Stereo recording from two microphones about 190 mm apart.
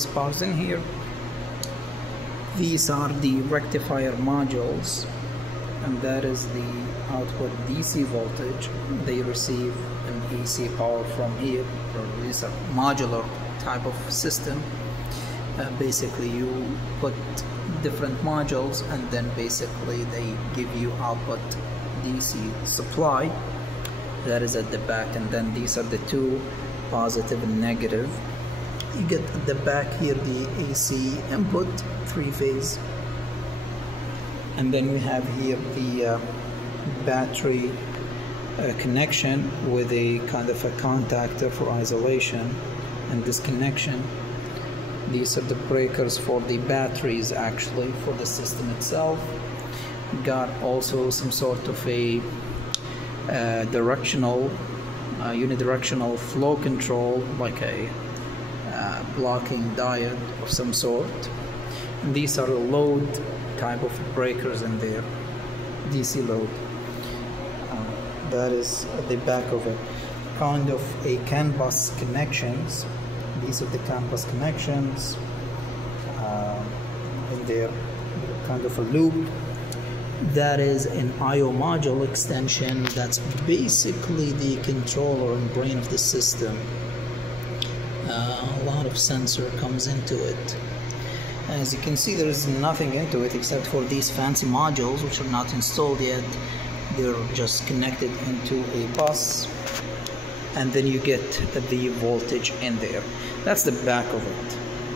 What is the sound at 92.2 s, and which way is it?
Speech, 15° right (ahead or behind).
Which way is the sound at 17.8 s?
5° left (ahead or behind).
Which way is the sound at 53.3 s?
5° right (ahead or behind).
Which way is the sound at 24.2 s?
10° right (ahead or behind).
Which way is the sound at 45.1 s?
25° left (ahead or behind).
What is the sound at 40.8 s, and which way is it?
Speech, 35° left (ahead or behind).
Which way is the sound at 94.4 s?
25° right (ahead or behind).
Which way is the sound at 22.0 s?
10° left (ahead or behind).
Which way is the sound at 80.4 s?
15° left (ahead or behind).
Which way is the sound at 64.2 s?
5° left (ahead or behind).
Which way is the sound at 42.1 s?
35° left (ahead or behind).